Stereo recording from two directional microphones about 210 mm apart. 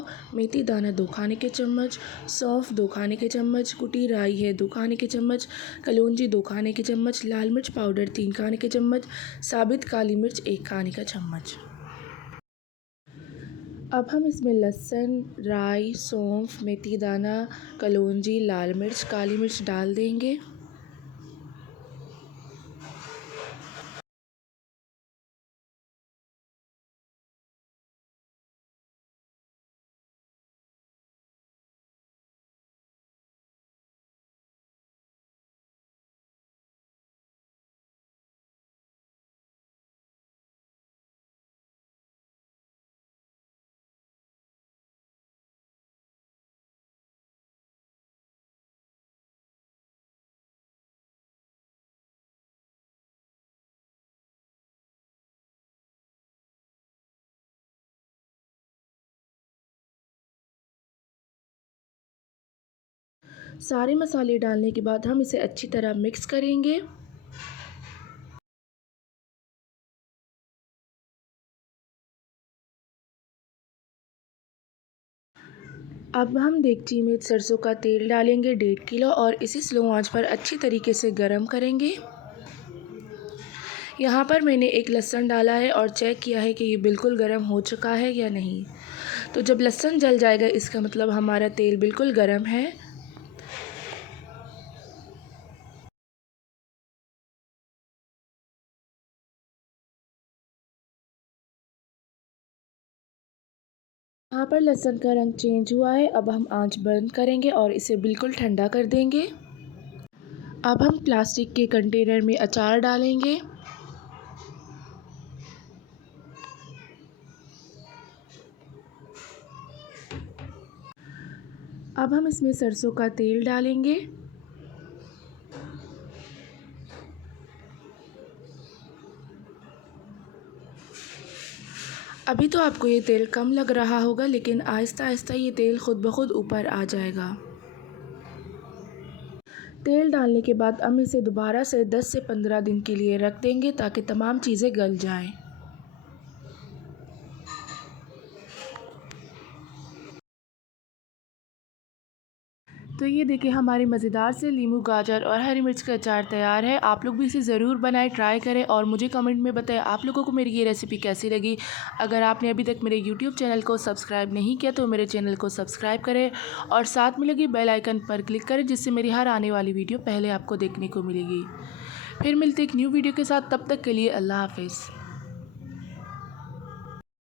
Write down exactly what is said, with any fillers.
मेथी दाना दो खाने के चम्मच, सौंफ दो खाने के चम्मच, कुटी राई है दो खाने के चम्मच, कलौंजी दो खाने के चम्मच, लाल मिर्च पाउडर तीन खाने के चम्मच, साबित काली मिर्च एक खाने का चम्मच। अब हम इसमें लहसुन, राई, सौंफ, मेथी दाना, कलौंजी, लाल मिर्च, काली मिर्च डाल देंगे। सारे मसाले डालने के बाद हम इसे अच्छी तरह मिक्स करेंगे। अब हम देगची में सरसों का तेल डालेंगे डेढ़ किलो और इसे स्लो आंच पर अच्छी तरीके से गरम करेंगे। यहाँ पर मैंने एक लहसुन डाला है और चेक किया है कि ये बिल्कुल गरम हो चुका है या नहीं। तो जब लहसुन जल जाएगा इसका मतलब हमारा तेल बिल्कुल गरम है। यहाँ पर लहसुन का रंग चेंज हुआ है। अब हम आंच बंद करेंगे और इसे बिल्कुल ठंडा कर देंगे। अब हम प्लास्टिक के कंटेनर में अचार डालेंगे। अब हम इसमें सरसों का तेल डालेंगे। अभी तो आपको ये तेल कम लग रहा होगा, लेकिन आहिस्ता आहिस्ता ये तेल ख़ुद ब खुद ऊपर आ जाएगा। तेल डालने के बाद हम इसे दोबारा से दस से पंद्रह दिन के लिए रख देंगे ताकि तमाम चीज़ें गल जाएं। तो ये देखिए हमारी मज़ेदार से नींबू, गाजर और हरी मिर्च का अचार तैयार है। आप लोग भी इसे ज़रूर बनाएं, ट्राई करें और मुझे कमेंट में बताएं आप लोगों को मेरी ये रेसिपी कैसी लगी। अगर आपने अभी तक मेरे यूट्यूब चैनल को सब्सक्राइब नहीं किया तो मेरे चैनल को सब्सक्राइब करें और साथ में लगी बेल आइकन पर क्लिक करें, जिससे मेरी हर आने वाली वीडियो पहले आपको देखने को मिलेगी। फिर मिलते एक न्यू वीडियो के साथ, तब तक के लिए अल्लाह हाफ़िज़।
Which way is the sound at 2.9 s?
30° left (ahead or behind).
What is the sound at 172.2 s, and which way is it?
Speech, 25° left (ahead or behind).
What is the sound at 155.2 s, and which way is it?
Speech, 30° left (ahead or behind).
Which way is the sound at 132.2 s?
35° left (ahead or behind).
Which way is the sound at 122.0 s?
30° left (ahead or behind).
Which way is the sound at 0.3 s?
30° left (ahead or behind).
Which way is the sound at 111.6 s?
35° left (ahead or behind).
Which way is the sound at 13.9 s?
25° left (ahead or behind).